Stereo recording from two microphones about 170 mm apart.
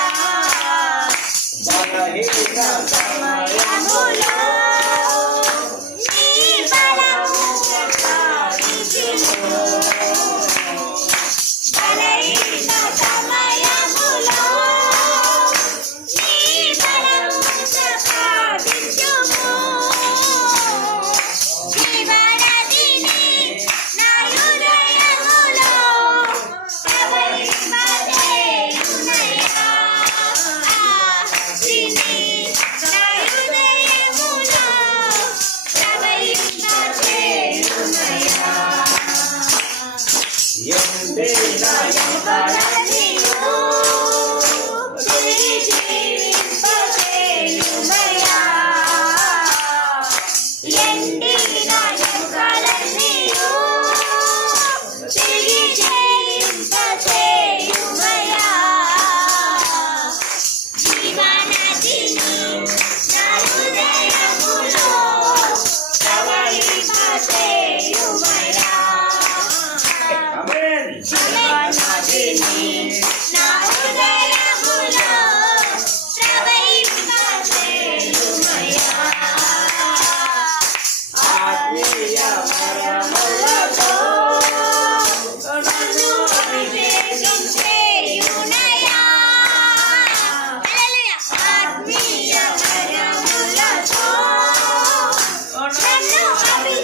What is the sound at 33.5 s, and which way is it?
Music, 45° left (ahead or behind).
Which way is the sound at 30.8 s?
50° left (ahead or behind).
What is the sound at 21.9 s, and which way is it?
Music, 60° left (ahead or behind).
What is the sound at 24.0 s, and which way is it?
Clapping, 60° left (ahead or behind).